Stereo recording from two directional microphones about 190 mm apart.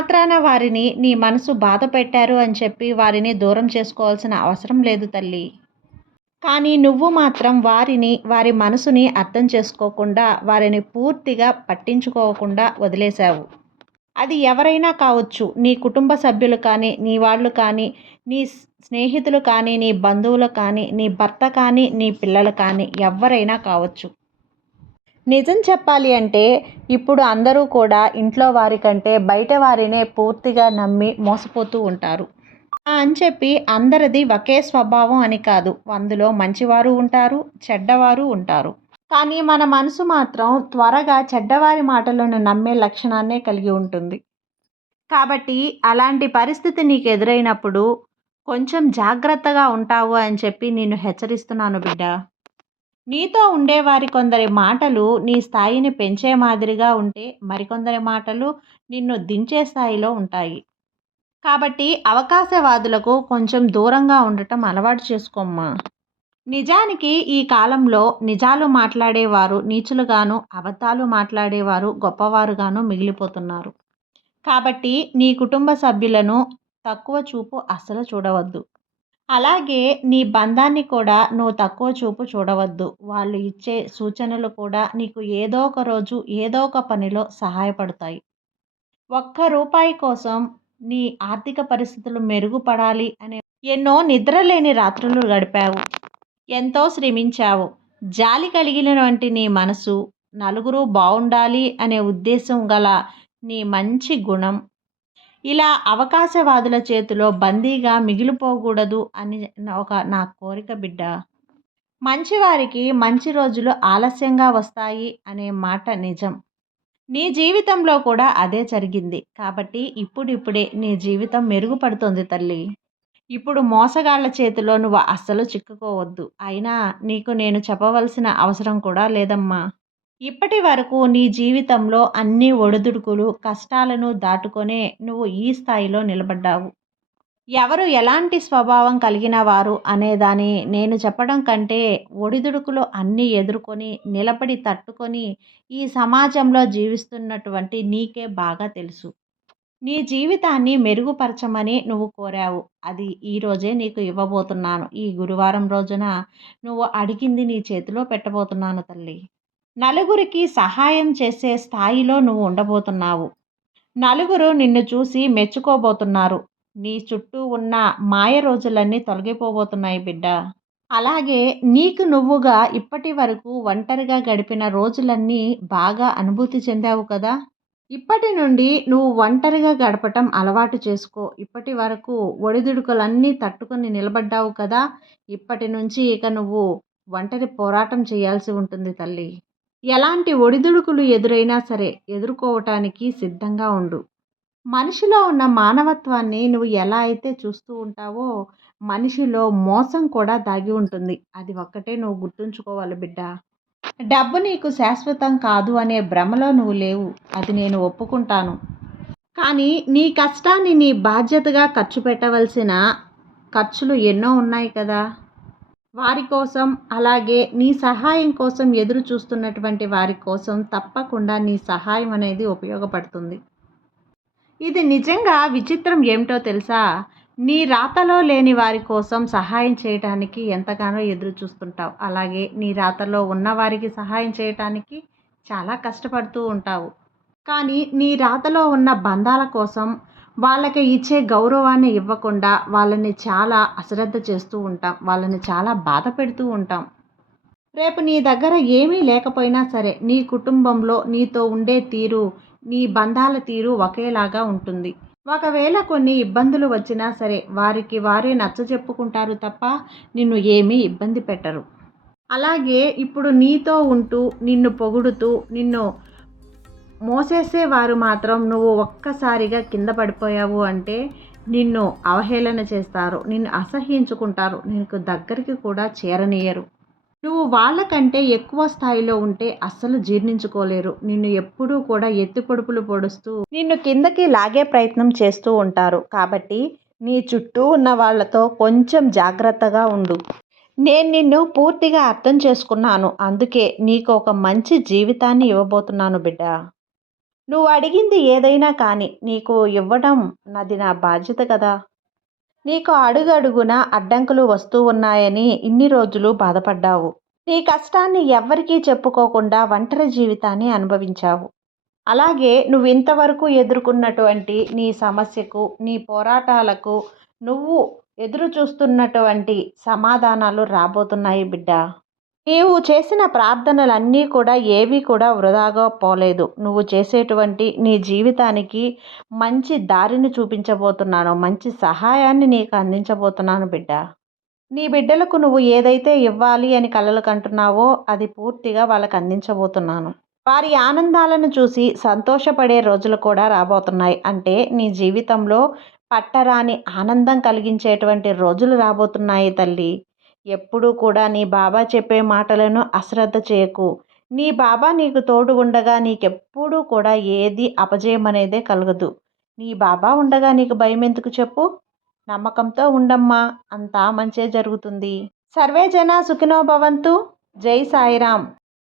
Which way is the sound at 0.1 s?
45° right (ahead or behind).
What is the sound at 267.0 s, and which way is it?
A woman's voice, 15° right (ahead or behind).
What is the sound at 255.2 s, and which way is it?
A woman's voice, 15° right (ahead or behind).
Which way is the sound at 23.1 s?
45° right (ahead or behind).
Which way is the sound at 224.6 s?
20° right (ahead or behind).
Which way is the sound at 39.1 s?
25° right (ahead or behind).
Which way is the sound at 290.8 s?
35° right (ahead or behind).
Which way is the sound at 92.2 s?
30° right (ahead or behind).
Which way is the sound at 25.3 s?
30° right (ahead or behind).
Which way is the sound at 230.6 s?
15° right (ahead or behind).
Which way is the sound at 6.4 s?
35° right (ahead or behind).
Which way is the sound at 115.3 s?
25° right (ahead or behind).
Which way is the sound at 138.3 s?
25° right (ahead or behind).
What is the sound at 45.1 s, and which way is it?
Speech, 20° right (ahead or behind).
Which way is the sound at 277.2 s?
20° right (ahead or behind).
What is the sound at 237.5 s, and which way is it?
A woman's voice, 20° right (ahead or behind).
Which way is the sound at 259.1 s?
35° right (ahead or behind).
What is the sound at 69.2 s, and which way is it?
Speech, 25° right (ahead or behind).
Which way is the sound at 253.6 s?
10° right (ahead or behind).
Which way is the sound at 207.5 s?
20° right (ahead or behind).